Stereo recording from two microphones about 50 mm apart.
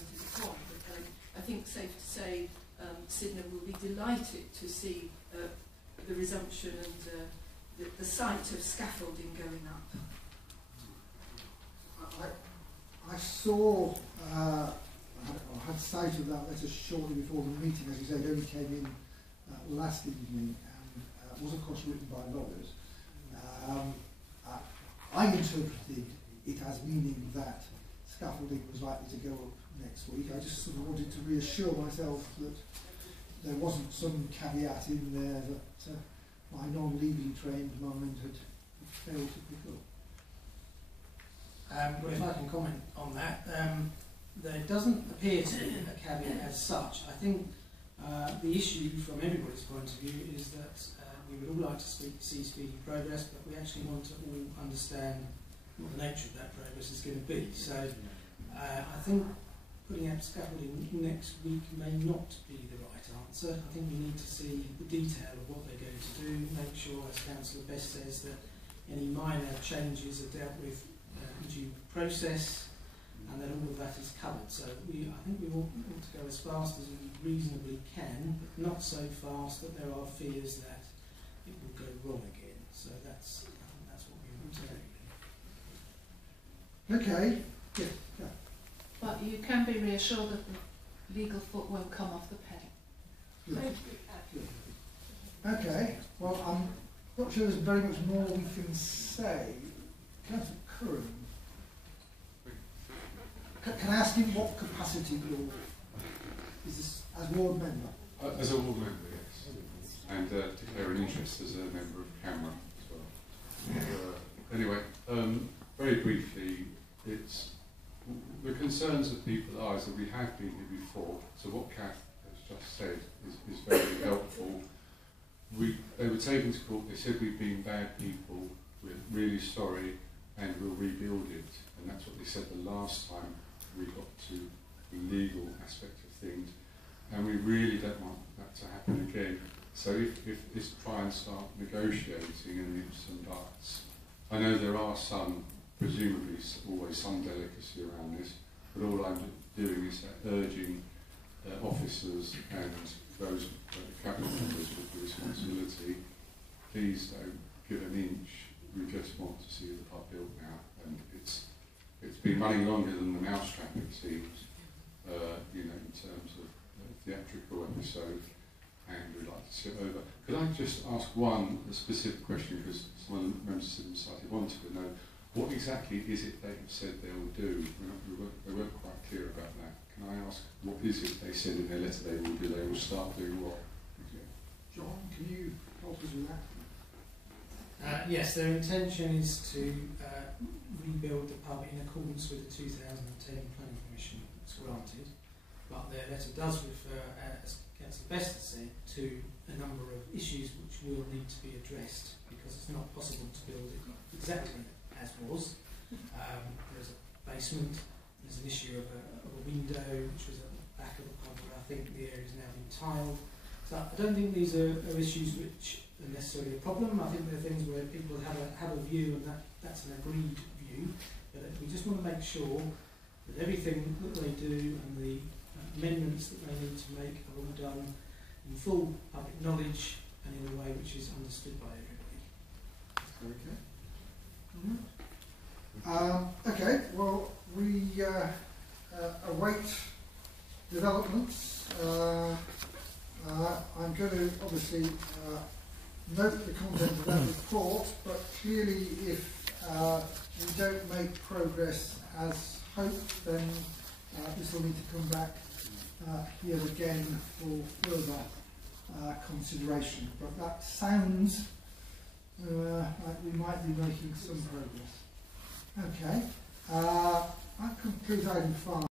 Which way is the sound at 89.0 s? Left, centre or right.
Centre.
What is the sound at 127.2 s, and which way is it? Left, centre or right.
Speech, centre.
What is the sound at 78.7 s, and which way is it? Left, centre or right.
Speech, centre.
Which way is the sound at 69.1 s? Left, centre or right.
Centre.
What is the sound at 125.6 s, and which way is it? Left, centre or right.
A man's voice, centre.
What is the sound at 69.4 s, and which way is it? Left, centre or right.
A man's voice, left.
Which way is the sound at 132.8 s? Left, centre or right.
Centre.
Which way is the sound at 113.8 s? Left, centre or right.
Centre.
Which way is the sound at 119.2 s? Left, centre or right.
Centre.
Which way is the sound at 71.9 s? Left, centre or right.
Centre.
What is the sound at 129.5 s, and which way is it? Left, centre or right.
Speech, centre.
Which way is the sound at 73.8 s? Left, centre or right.
Left.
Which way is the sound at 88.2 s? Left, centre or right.
Centre.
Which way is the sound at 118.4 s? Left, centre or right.
Centre.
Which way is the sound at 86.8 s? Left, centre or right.
Centre.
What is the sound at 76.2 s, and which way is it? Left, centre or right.
A man's voice, left.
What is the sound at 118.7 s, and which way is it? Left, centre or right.
A man's voice, centre.